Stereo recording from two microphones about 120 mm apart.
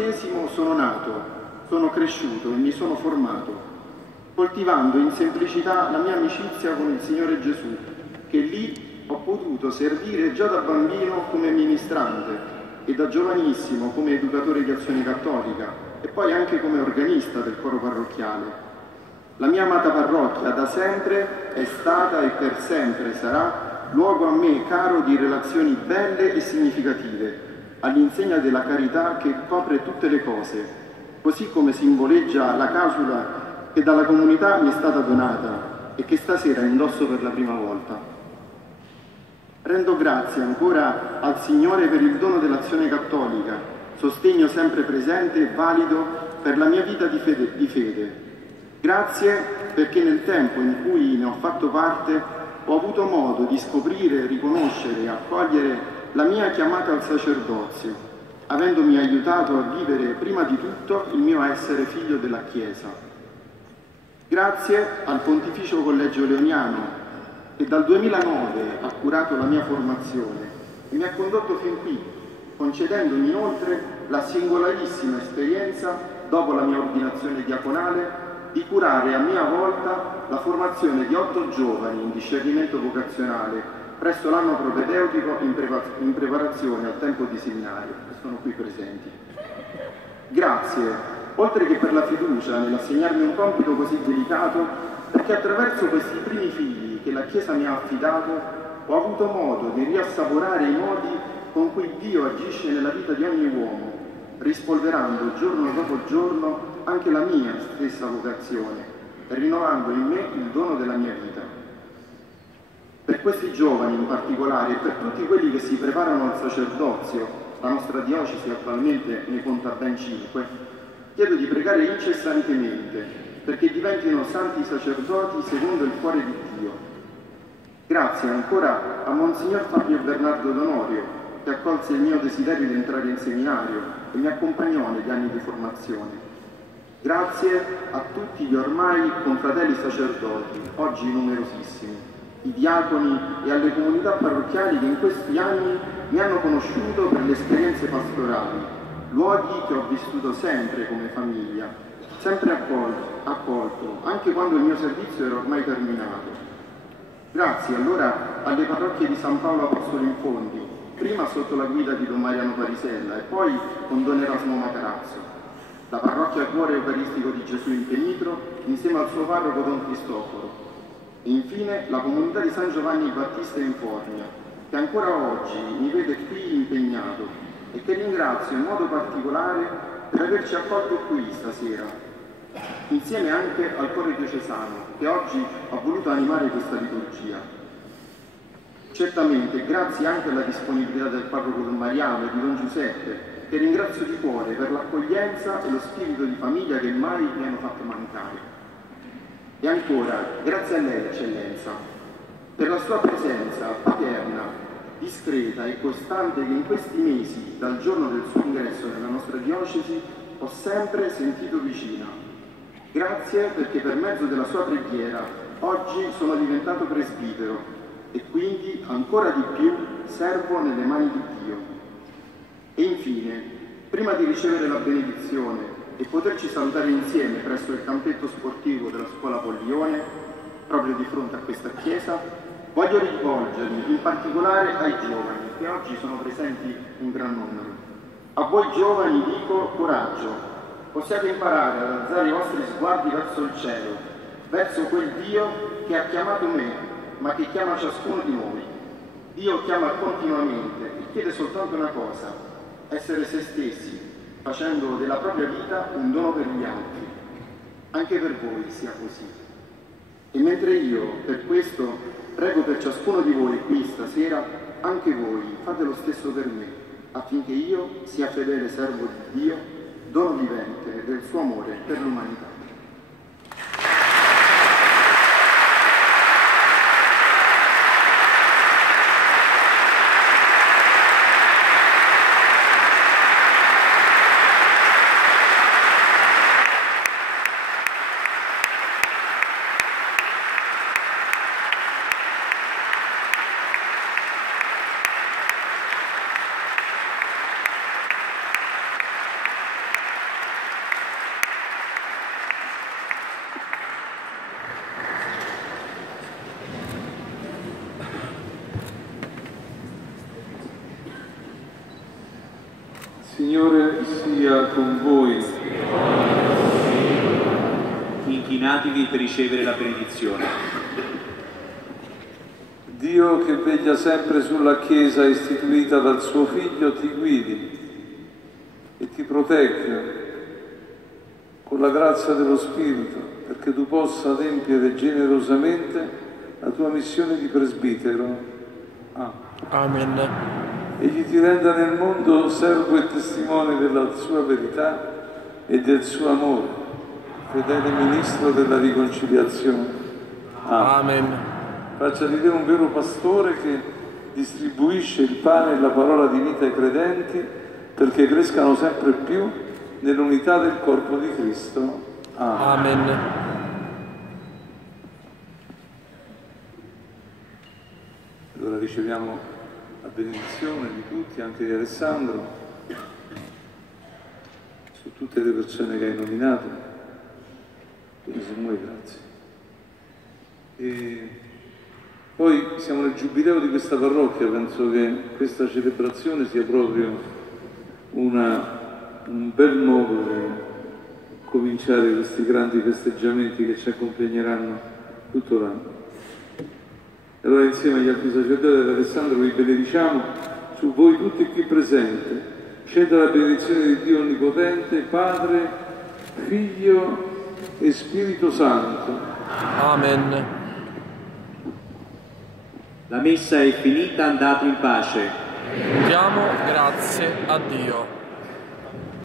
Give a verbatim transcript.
Sono nato, sono cresciuto e mi sono formato, coltivando in semplicità la mia amicizia con il Signore Gesù, che lì ho potuto servire già da bambino come ministrante e da giovanissimo come educatore di Azione Cattolica e poi anche come organista del coro parrocchiale. La mia amata parrocchia da sempre è stata e per sempre sarà luogo a me caro di relazioni belle e significative, all'insegna della carità che copre tutte le cose, così come simboleggia la casula che dalla comunità mi è stata donata e che stasera indosso per la prima volta. Rendo grazie ancora al Signore per il dono dell'Azione Cattolica, sostegno sempre presente e valido per la mia vita di fede. Di fede. Grazie perché nel tempo in cui ne ho fatto parte ho avuto modo di scoprire, riconoscere e accogliere la mia chiamata al sacerdozio, avendomi aiutato a vivere prima di tutto il mio essere figlio della Chiesa. Grazie al Pontificio Collegio Leoniano, che dal duemilanove ha curato la mia formazione e mi ha condotto fin qui, concedendomi inoltre la singolarissima esperienza, dopo la mia ordinazione diaconale, di curare a mia volta la formazione di otto giovani in discernimento vocazionale presso l'anno propedeutico in, prepa in preparazione al tempo di seminario, che sono qui presenti. Grazie, oltre che per la fiducia nell'assegnarmi un compito così delicato, perché attraverso questi primi figli che la Chiesa mi ha affidato ho avuto modo di riassaporare i modi con cui Dio agisce nella vita di ogni uomo, rispolverando giorno dopo giorno anche la mia stessa vocazione e rinnovando in me il dono della mia vita. Per questi giovani in particolare e per tutti quelli che si preparano al sacerdozio, la nostra diocesi attualmente ne conta ben cinque, chiedo di pregare incessantemente perché diventino santi sacerdoti secondo il cuore di Dio. Grazie ancora a Monsignor Fabio Bernardo D'Onorio, che accolse il mio desiderio di entrare in seminario e mi accompagnò negli anni di formazione. Grazie a tutti gli ormai confratelli sacerdoti, oggi numerosissimi, i diaconi e alle comunità parrocchiali che in questi anni mi hanno conosciuto per le esperienze pastorali, luoghi che ho vissuto sempre come famiglia, sempre accolto, accolto, anche quando il mio servizio era ormai terminato. Grazie allora alle parrocchie di San Paolo Apostolo in Fondi, prima sotto la guida di Don Mariano Parisella e poi con Don Erasmo Matarazzo, la parrocchia Cuore Eucaristico di Gesù in Penitro insieme al suo parroco Don Cristoforo, e infine la comunità di San Giovanni Battista in Formia, che ancora oggi mi vede qui impegnato e che ringrazio in modo particolare per averci accolto qui stasera, insieme anche al Coro Diocesano, che oggi ha voluto animare questa liturgia. Certamente grazie anche alla disponibilità del parroco Don Mariano e di Don Giuseppe, che ringrazio di cuore per l'accoglienza e lo spirito di famiglia che mai mi hanno fatto mancare. E ancora, grazie a lei, Eccellenza, per la sua presenza paterna, discreta e costante che in questi mesi, dal giorno del suo ingresso nella nostra diocesi, ho sempre sentito vicina. Grazie perché per mezzo della sua preghiera oggi sono diventato presbitero e quindi ancora di più servo nelle mani di Dio. E infine, prima di ricevere la benedizione e poterci salutare insieme presso il campetto sportivo della Scuola Poglione, proprio di fronte a questa chiesa, voglio rivolgermi in particolare ai giovani, che oggi sono presenti in gran numero. A voi giovani dico coraggio, possiate imparare ad alzare i vostri sguardi verso il cielo, verso quel Dio che ha chiamato me, ma che chiama ciascuno di noi. Dio chiama continuamente e chiede soltanto una cosa: essere se stessi, facendo della propria vita un dono per gli altri. Anche per voi sia così. E mentre io, per questo, prego per ciascuno di voi qui stasera, anche voi fate lo stesso per me, affinché io sia fedele servo di Dio, dono vivente del suo amore per l'umanità. Signore sia con voi. Inchinatevi per ricevere la benedizione. Dio che veglia sempre sulla Chiesa istituita dal suo Figlio ti guidi e ti protegga con la grazia dello Spirito, perché tu possa adempiere generosamente la tua missione di presbitero. Ah. Amen. Egli ti renda nel mondo servo e testimone della sua verità e del suo amore, fedele ministro della riconciliazione. Amen. Amen. Faccia di te un vero pastore che distribuisce il pane e la parola di vita ai credenti perché crescano sempre più nell'unità del corpo di Cristo. Amen. Amen. Allora riceviamo la benedizione di tutti, anche di Alessandro, su tutte le persone che hai nominato. Quindi Samuele, grazie. E poi siamo nel giubileo di questa parrocchia, penso che questa celebrazione sia proprio una, un bel modo di cominciare questi grandi festeggiamenti che ci accompagneranno tutto l'anno. Allora insieme agli altri sacerdoti ed Alessandro vi benediciamo su voi tutti qui presenti. Scenda la benedizione di Dio Onnipotente, Padre, Figlio e Spirito Santo. Amen. La messa è finita, andate in pace. Diamo grazie a Dio.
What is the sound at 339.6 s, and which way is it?
A man's voice, 75° right (ahead or behind).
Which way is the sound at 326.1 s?
Centre (ahead or behind).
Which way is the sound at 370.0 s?
10° left (ahead or behind).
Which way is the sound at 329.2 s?
Centre (ahead or behind).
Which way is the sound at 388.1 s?
10° left (ahead or behind).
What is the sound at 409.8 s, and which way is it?
Speech, 55° right (ahead or behind).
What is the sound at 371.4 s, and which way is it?
A man's voice, 5° left (ahead or behind).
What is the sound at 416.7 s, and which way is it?
Speech, 60° right (ahead or behind).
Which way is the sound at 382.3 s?
Centre (ahead or behind).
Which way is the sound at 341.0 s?
Centre (ahead or behind).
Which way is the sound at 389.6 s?
15° left (ahead or behind).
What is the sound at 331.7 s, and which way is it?
Speech, centre (ahead or behind).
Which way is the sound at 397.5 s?
15° left (ahead or behind).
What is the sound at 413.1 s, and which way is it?
A man's voice, 10° left (ahead or behind).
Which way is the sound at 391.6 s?
15° left (ahead or behind).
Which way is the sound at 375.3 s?
5° left (ahead or behind).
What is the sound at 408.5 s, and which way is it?
A man's voice, 15° left (ahead or behind).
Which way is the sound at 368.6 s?
5° left (ahead or behind).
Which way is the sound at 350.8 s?
60° right (ahead or behind).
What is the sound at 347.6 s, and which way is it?
Speech, 5° left (ahead or behind).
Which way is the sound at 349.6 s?
5° left (ahead or behind).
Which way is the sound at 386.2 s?
5° left (ahead or behind).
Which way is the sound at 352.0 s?
10° left (ahead or behind).